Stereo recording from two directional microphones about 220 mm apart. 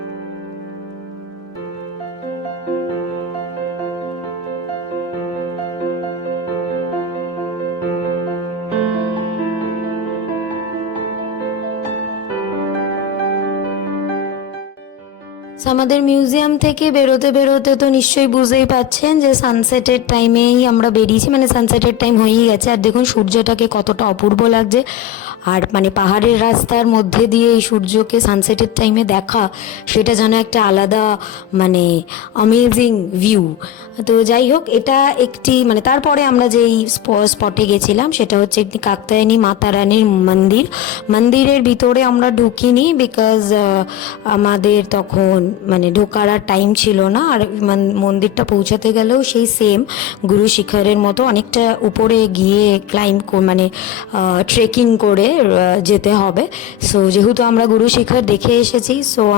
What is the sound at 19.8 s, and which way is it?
A woman's voice, 45° left (ahead or behind).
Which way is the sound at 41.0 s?
40° left (ahead or behind).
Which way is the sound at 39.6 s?
45° left (ahead or behind).